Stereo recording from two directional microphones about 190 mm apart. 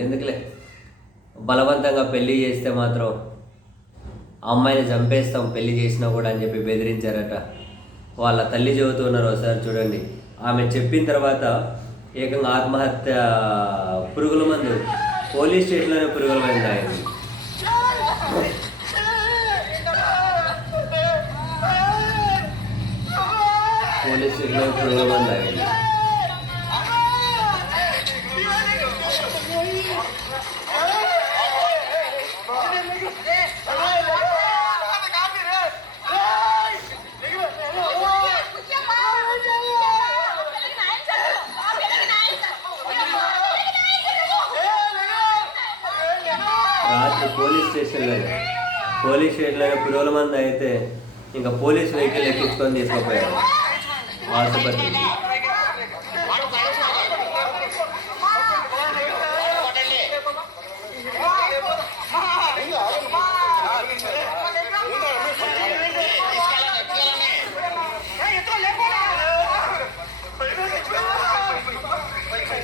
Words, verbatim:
ఎందుకులే బలవంతంగా పెళ్లి చేస్తే మాత్రం అమ్మాయిని చంపేస్తాం పెళ్లి చేసినా కూడా అని చెప్పి బెదిరించారట. వాళ్ళ తల్లి చెబుతున్నారు ఒకసారి చూడండి. ఆమె చెప్పిన తర్వాత ఏకంగా ఆత్మహత్య పురుగుల మందు పోలీస్ స్టేషన్లోనే పురుగుల మందు తాగింది. పోలీస్ స్టేషన్లో పురుగుల మందు తాగింది. రాత్రి పోలీస్ స్టేషన్లో పోలీస్ స్టేషన్లో పురుగుల మంది అయితే ఇంకా పోలీస్ వెహికల్ ఎక్కించుకొని తీసుకుపోయారు ఆసుపత్రికి.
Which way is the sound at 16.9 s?
20° left (ahead or behind).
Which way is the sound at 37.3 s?
20° left (ahead or behind).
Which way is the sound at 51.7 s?
5° left (ahead or behind).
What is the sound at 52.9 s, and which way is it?
Chatter, 15° left (ahead or behind).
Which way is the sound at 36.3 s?
20° left (ahead or behind).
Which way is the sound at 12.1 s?
5° left (ahead or behind).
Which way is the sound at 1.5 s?
5° left (ahead or behind).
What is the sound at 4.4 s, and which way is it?
A man's voice, 5° left (ahead or behind).